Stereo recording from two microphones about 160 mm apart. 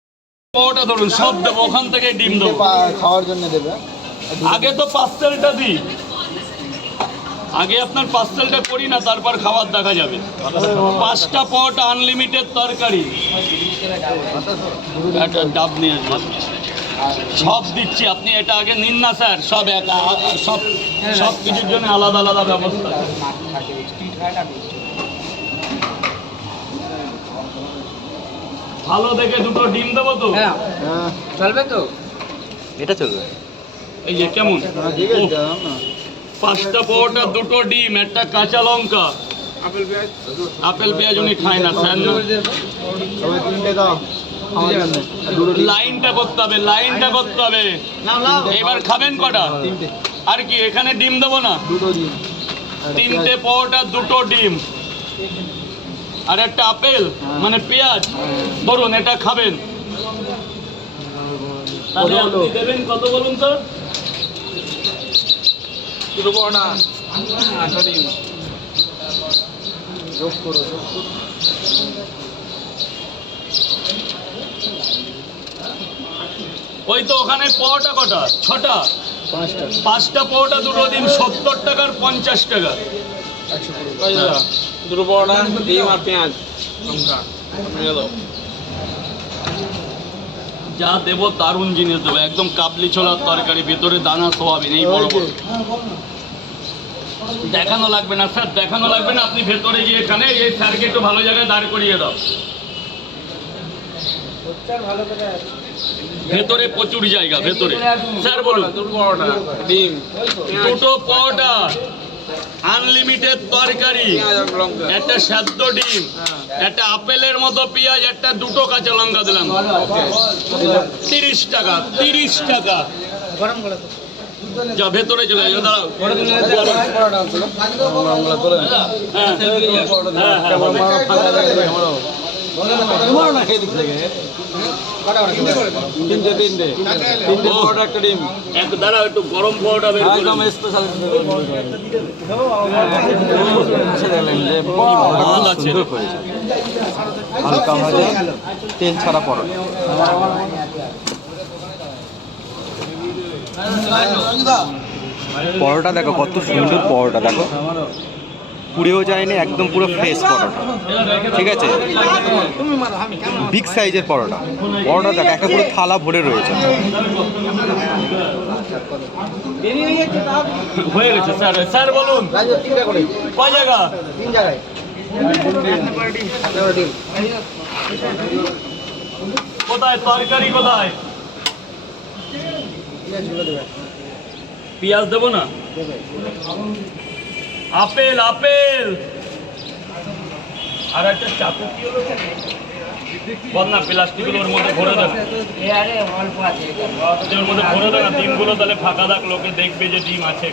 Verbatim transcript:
ওটা ধরুন সব দেবো, ওখান থেকে ডিম দেবো খাওয়ার জন্য দেবে। আগে তো পার্সেলটা দিই, আগে আপনার পার্সেলটা করি না, তারপর খাবার দেখা যাবে। পাঁচটা পট আনলিমিটেড তরকারি, একটা ডাব নিয়ে সব দিচ্ছি। আপনি এটা আগে নিন না স্যার, সব এক সব সব কিছুর জন্য আলাদা আলাদা ব্যবস্থা। ভালো দেখে দুটো ডিম দেবো তো? হ্যাঁ চলবে তো, এটা চলবে। এই যে কেমন পাঁচটা পরোটা, দুটো ডিম, একটা কাঁচা লঙ্কা, আপেল পেঁয়াজ। আপেল পেঁয়াজ উনি খায় না স্যার। লাইনটা করতে হবে, লাইনটা করতে হবে। এবার খাবেন কটা? আর কি এখানে ডিম দেবো না? তিনটে পরোটা, দুটো ডিম আর একটা আপেল মানে পেঁয়াজ। ধরুন এটা খাবেন, তাহলে আপনি দেবেন কত বলুন তো? দুটো পরোটা যোগ করো, ওই তো ওখানে পরোটা কটা? ছটা, পাঁচটা। পাঁচটা পরোটা দুটো দিন, সত্তর টাকার পঞ্চাশ টাকা। দুটো পরোটা, ডিম আর পেঁয়াজ লঙ্কা। যা দেবো দারুণ জিনিস দেবো, একদম কাবলি ছোলার তরকারি, ভেতরে দানা সোয়াবিন। এই বড় বড় দেখানো লাগবে না স্যার, দেখানো লাগবে না। আপনি ভেতরে গিয়ে এখানে এই স্যারকে একটু ভালো জায়গায় দাঁড় করিয়ে দাও। ভেতরে প্রচুর জায়গা, ভেতরে। স্যার বলুন। ডিম, দুটো পরোটা, আনলিমিটেড তরকারি, একটা সেদ্ধ ডিম, একটা আপেলের মতো পেঁয়াজ, একটা দুটো কাঁচা লঙ্কা দিলাম। তিরিশ টাকা, তিরিশ টাকা। যা ভেতরে চলে যাও, দাঁড়াও। দাঁড়াও একটু গরম পরোটা হালকা ভাজা তেল ছাড়া পরোটা। পরোটা দেখো কত সুন্দর পরোটা, দেখো পুড়েও যায়নি, একদম পুরো ফ্রেশ পরোটা। ঠিক আছে, বিগ সাইজের পরোটা। পরোটা দেখো একটা পুরো থালা ভরে রয়েছে। হয়ে গেছে স্যার। স্যার বলুন কয় জায়গা? তিন জায়গায়। কোথায় তরকারি? কোথায় পেঁয়াজ দেবো না? আপেল, আপেল আর একটা চাকু কি হলো বল না, প্লাস্টিকগুলোর মধ্যে ভরে দেন, ওর মধ্যে ভরে দেন ডিমগুলো, তাহলে ফাঁকা দাগ লোকে দেখবে যে ডিম আছে।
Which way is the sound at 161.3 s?
Centre (ahead or behind).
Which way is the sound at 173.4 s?
15° right (ahead or behind).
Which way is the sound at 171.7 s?
15° right (ahead or behind).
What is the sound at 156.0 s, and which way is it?
Speech, 10° left (ahead or behind).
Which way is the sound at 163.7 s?
Centre (ahead or behind).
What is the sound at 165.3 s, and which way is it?
Speech, 20° left (ahead or behind).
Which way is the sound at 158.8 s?
5° left (ahead or behind).